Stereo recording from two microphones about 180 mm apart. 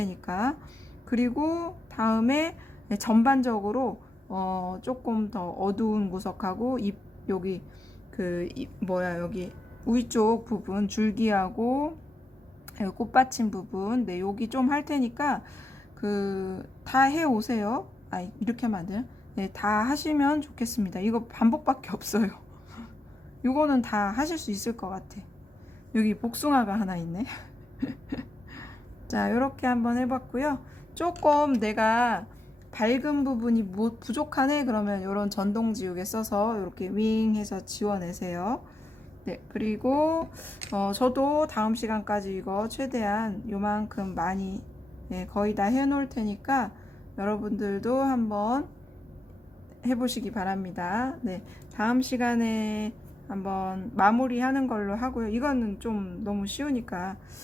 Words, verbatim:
되니까. 그리고 다음에 전반적으로 어 조금 더 어두운 구석하고 입 여기 그 입 뭐야 여기 위쪽 부분 줄기하고 꽃받침 부분 네 여기 좀 할 테니까 그 다 해 오세요. 아 이렇게 하면 안 돼요? 네, 다 하시면 좋겠습니다. 이거 반복밖에 없어요. 이거는 다 하실 수 있을 것 같아. 여기 복숭아가 하나 있네. 자, 이렇게 한번 해봤고요. 조금 내가 밝은 부분이 부족하네 그러면 이런 전동지우개 써서 이렇게 윙 해서 지워내세요. 네, 그리고 어, 저도 다음 시간까지 이거 최대한 요만큼 많이 네, 거의 다 해놓을 테니까 여러분들도 한번 해보시기 바랍니다. 네, 다음 시간에 한번 마무리하는 걸로 하고요. 이거는 좀 너무 쉬우니까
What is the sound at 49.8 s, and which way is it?
Speech, 15° left (ahead or behind).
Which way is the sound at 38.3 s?
15° left (ahead or behind).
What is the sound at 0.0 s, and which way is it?
A woman's voice, 15° left (ahead or behind).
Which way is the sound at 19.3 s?
15° left (ahead or behind).